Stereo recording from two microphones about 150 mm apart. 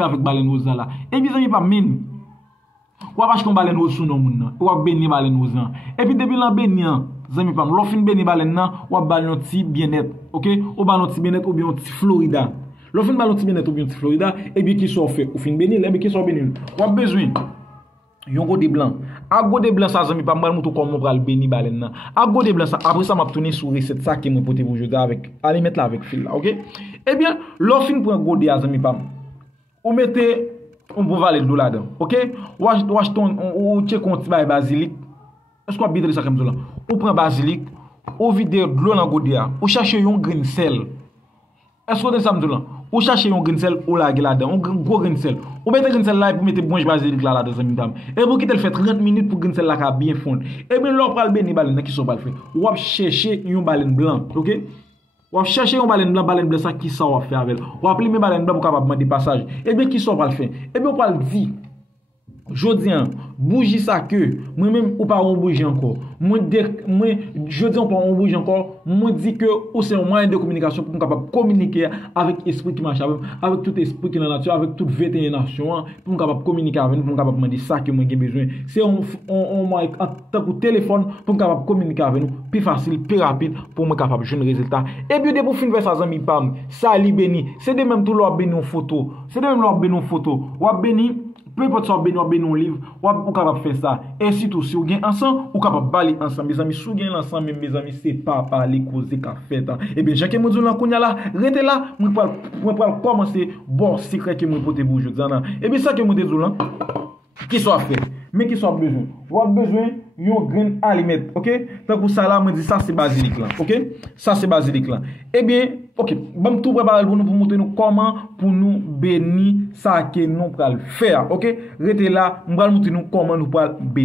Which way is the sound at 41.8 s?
5° left (ahead or behind).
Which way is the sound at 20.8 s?
Centre (ahead or behind).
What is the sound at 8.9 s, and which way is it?
Speech, 15° left (ahead or behind).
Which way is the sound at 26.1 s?
10° right (ahead or behind).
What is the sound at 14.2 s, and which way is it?
A man's voice, centre (ahead or behind).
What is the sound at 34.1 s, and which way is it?
A man's voice, centre (ahead or behind).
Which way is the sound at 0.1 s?
Centre (ahead or behind).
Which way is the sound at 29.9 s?
Centre (ahead or behind).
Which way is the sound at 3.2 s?
Centre (ahead or behind).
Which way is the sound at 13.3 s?
15° left (ahead or behind).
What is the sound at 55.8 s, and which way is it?
A man's voice, 5° left (ahead or behind).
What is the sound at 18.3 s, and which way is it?
A man's voice, centre (ahead or behind).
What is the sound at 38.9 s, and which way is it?
Speech, 20° right (ahead or behind).